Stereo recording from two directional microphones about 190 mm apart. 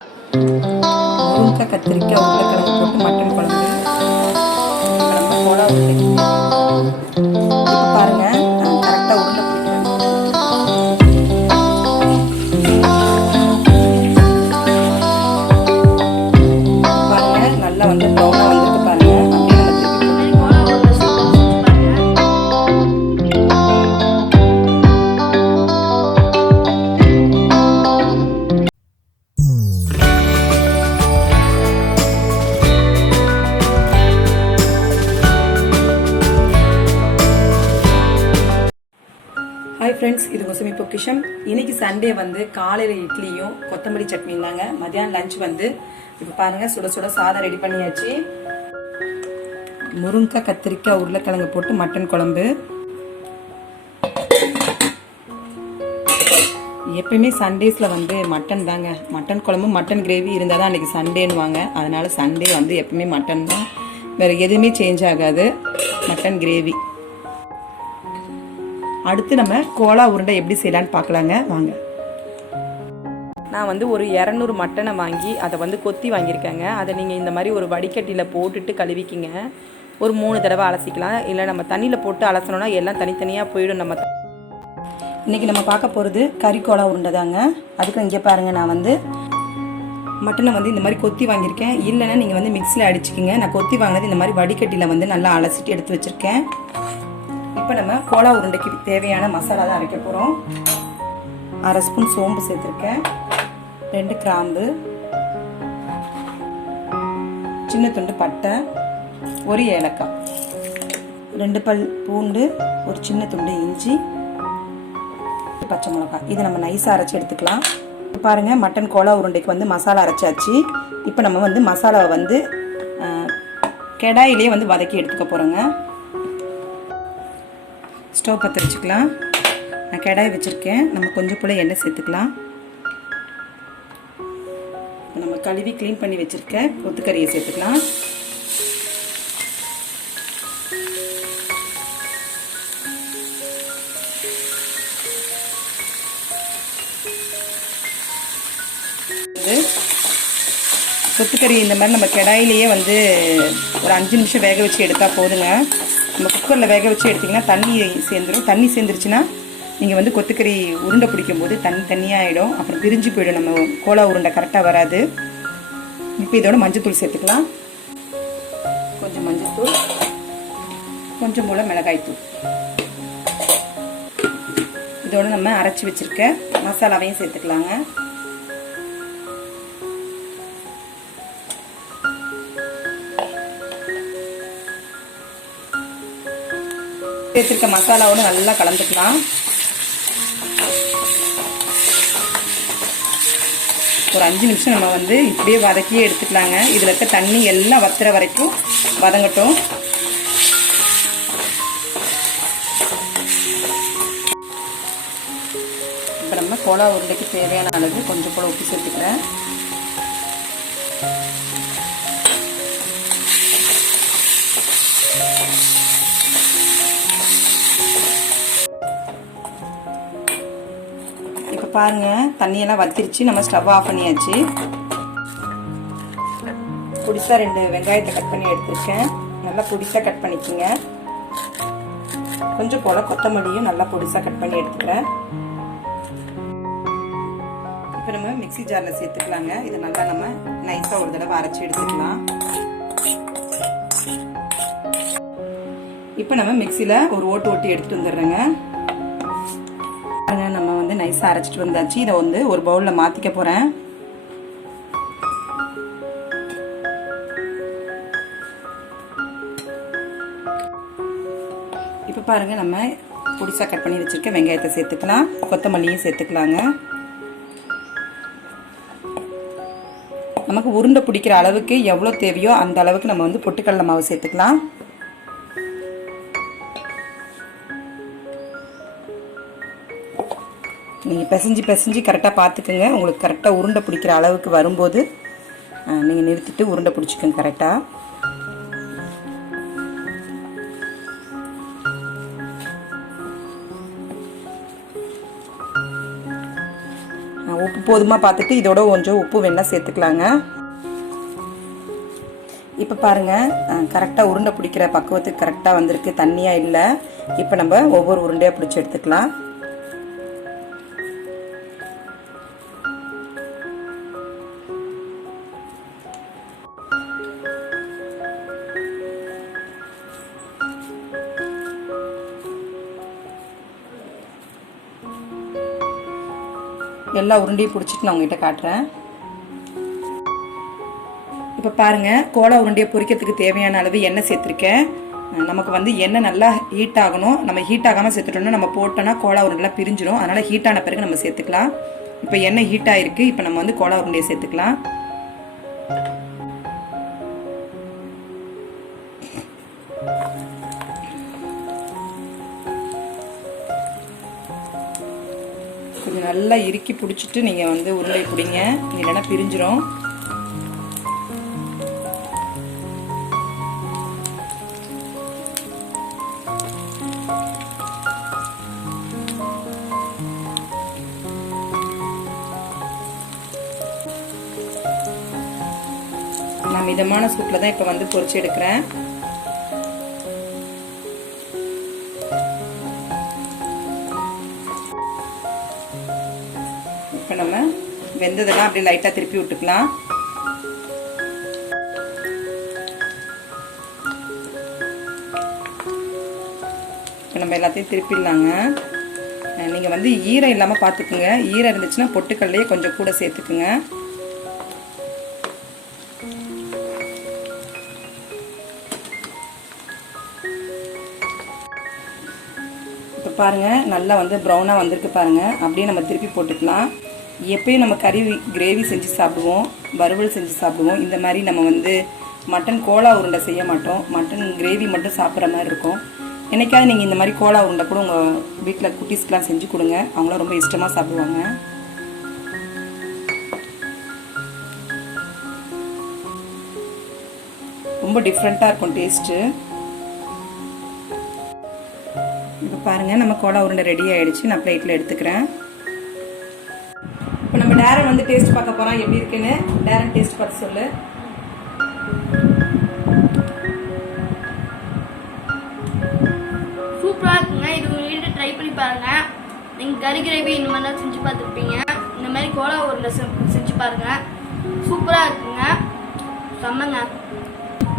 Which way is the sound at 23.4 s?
Centre (ahead or behind).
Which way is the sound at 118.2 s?
30° left (ahead or behind).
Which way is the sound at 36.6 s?
Centre (ahead or behind).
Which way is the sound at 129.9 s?
50° left (ahead or behind).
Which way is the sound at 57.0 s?
35° left (ahead or behind).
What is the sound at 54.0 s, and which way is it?
Dishes, centre (ahead or behind).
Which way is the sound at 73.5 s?
10° left (ahead or behind).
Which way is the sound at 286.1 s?
35° left (ahead or behind).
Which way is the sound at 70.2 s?
45° left (ahead or behind).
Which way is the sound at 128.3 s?
50° left (ahead or behind).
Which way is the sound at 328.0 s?
40° left (ahead or behind).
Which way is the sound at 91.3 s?
45° left (ahead or behind).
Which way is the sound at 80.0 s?
Centre (ahead or behind).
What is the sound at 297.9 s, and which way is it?
Speech, 30° left (ahead or behind).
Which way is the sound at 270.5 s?
35° left (ahead or behind).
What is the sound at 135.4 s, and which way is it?
Speech, 45° left (ahead or behind).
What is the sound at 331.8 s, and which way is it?
A woman's voice, 50° left (ahead or behind).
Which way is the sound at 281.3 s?
40° left (ahead or behind).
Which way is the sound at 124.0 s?
35° left (ahead or behind).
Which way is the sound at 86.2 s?
35° left (ahead or behind).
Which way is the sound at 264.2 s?
50° left (ahead or behind).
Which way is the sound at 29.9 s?
Centre (ahead or behind).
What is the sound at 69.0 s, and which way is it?
Speech, 40° left (ahead or behind).